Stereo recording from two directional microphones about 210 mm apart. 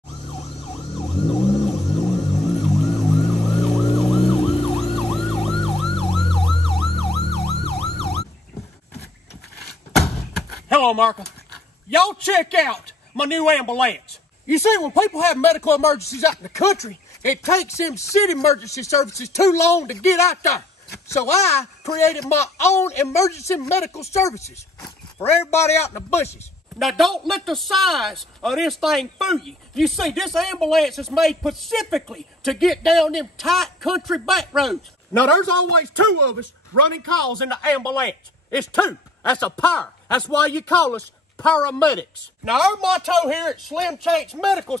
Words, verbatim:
Hello, America. Y'all check out my new ambulance. You see, when people have medical emergencies out in the country, it takes them city emergency services too long to get out there. So I created my own emergency medical services for everybody out in the bushes. Now, don't let the size of this thing fool you. You see, this ambulance is made specifically to get down them tight country back roads. Now, there's always two of us running calls in the ambulance. It's two. That's a pair. That's why you call us paramedics. Now, our motto here at Slim Chance Medical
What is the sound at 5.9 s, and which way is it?
Emergency vehicle, 25° left (ahead or behind).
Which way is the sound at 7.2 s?
30° left (ahead or behind).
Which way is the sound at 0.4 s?
30° left (ahead or behind).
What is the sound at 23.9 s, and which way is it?
Speech, 15° left (ahead or behind).